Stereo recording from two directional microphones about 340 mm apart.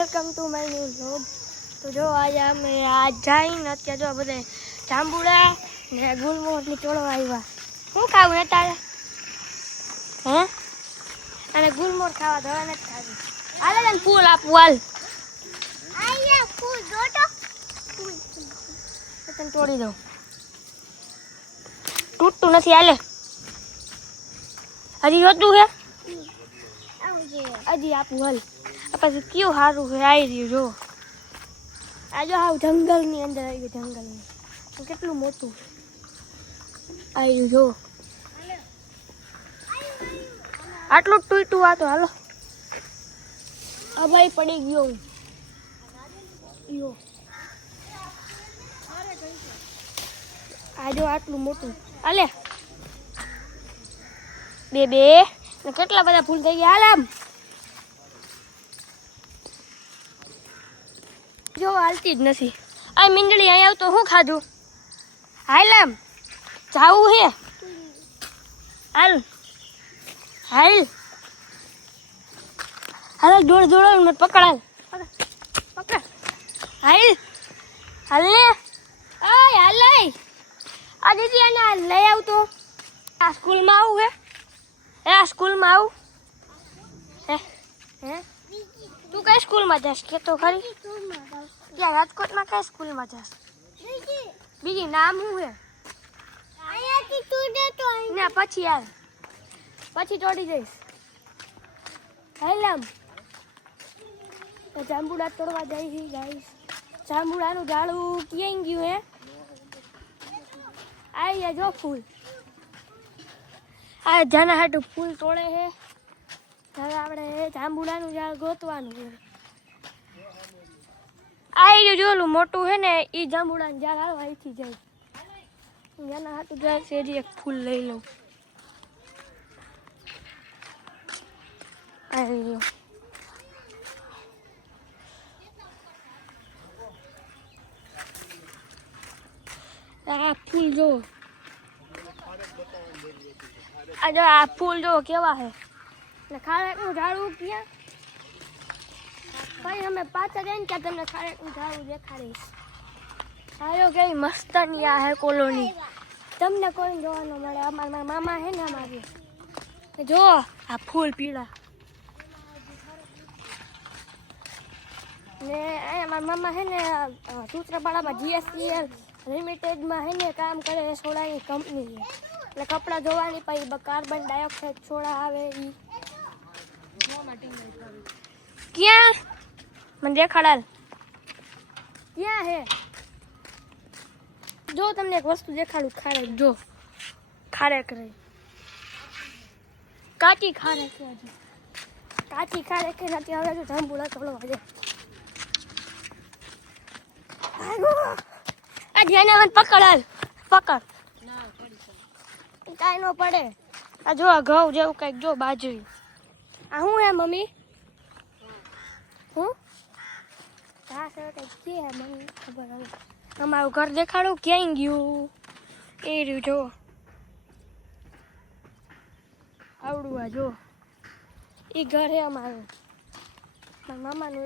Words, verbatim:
Welcome to my new vlog. તો જો આજે અમે આજ જઈને અત્યારે જો બધે જાંબુડા ને ગુલમોહરની તોડવા આવ્યા। શું ખાવું ને તારે? હે અને ગુલમોહર ખાવા તો નથી ખાવી। હાલે તને ફૂલ આપું હાલ। આયા ફૂલ જોટો ફૂલ તને તોડી દઉં। તૂટતું નથી હાલે। હજી જોતું છે? હજી આપું હાલ। પછી કેવું સારું છે આવી રહ્યું જો। આ જો હાવ જંગલની અંદર આવી ગયું। જંગલની કેટલું મોટું આવી રહ્યું જો। આટલું જ તૂટ્યું આ તો। હાલો અભાઈ પડી ગયો યો। આ જો આટલું મોટું હાલે બે બે ને કેટલા બધા ફૂલ થઈ ગયા। હાલ આમ જો હાલતી જ નથી। આ મીંડળી અહીં આવતો શું ખાધું? હાલ આમ જાવું હે હાલ હાલ હાલ દોડ દોડ મને પકડાલ પકડ હાલ હાલ ને આય હાલ લઈ આ દીદી આને લઈ આવતો। આ સ્કૂલમાં આવું હે એ આ સ્કૂલમાં આવું હે હે તું કઈ સ્કૂલમાં જાસ કે તો ખરી? ત્યાં રાજકોટમાં કઈ સ્કૂલમાં જાસ? બીજી નામ શું હે? ના પછી યાર પછી તોડી જઈશ। હાલામ જાંબુડા તોડવા જાય ગાઈસ। જાંબુડાનું ઝાડું ક્યાં ગયું હે? આયા જો ફૂલ આ જાના હાટું ફૂલ તોડે હે। હવે આપણે જાંબુડાનું ઝાડ ગોતવાનું છે। આ જોલું મોટું છે ને એ જાંબુડાનું ઝાડ હાલ અહીંથી જાય। જાના હાટું ઝાડ છે એક ફૂલ લઈ લઉં। આવી આ ફૂલ જો આ જો આ ફૂલ જો કેવા છે ને ખારેકનું ઝાડું ક્યાં? ભાઈ અમે પાછા જઈને ત્યાં તમને ખારેકનું ઝાડું દેખાડીશ। સારો કઈ મસ્તની આ હે કોલોની। તમને કોઈ જોવા ન મળે। અમારા મામા હે ને અમારી જો આ ફૂલ પીળા ને અમારા મામા હે ને સૂત્રપાડામાં જીએસસીએલ લિમિટેડમાં હે ને કામ કરે છે। સોડાની કંપની છે એટલે કપડાં ધોવાની પછી કાર્બન ડાયોક્સાઇડ સોડા આવે એ ક્યાં મને દેખાડાલ ક્યાં હે? જો તમને એક વસ્તુ દેખાડું। ખારેક જો ખારેક રહી કાચી ખારેક હજી કાચી ખારેક નથી। હવે જો જાંબુડા તોડવા જાય। આ જેને મને પકડાલ પકડ કાંઈ ન પડે। આ જો આ ઘઉં જેવું કંઈક જો બાજરી આ શું હે મમ્મી? હું હા સર કંઈક કે હે મને ખબર હવે। અમારું ઘર દેખાડું ક્યાંય ગયું એ રહ્યું જો આવડું આ જો એ ઘર હે અમારું મારા મામાનું।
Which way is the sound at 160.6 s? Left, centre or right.
Centre.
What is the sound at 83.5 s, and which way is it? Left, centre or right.
A woman's voice, centre.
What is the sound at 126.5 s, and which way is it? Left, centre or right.
Speech, centre.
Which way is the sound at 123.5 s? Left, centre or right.
Left.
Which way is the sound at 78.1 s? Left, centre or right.
Centre.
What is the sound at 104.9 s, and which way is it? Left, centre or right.
Speech, centre.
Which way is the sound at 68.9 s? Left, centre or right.
Centre.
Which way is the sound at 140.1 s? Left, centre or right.
Centre.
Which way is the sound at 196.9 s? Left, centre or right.
Centre.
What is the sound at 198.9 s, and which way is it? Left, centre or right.
Speech, left.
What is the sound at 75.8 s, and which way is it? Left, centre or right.
Horse, centre.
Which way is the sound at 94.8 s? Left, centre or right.
Centre.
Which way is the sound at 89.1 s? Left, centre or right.
Left.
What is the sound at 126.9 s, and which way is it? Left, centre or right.
A child's voice, centre.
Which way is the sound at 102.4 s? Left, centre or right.
Centre.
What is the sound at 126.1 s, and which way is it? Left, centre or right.
A woman's voice, centre.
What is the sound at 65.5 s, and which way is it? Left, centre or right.
A woman's voice, centre.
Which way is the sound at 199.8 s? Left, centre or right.
Left.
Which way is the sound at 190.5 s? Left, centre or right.
Left.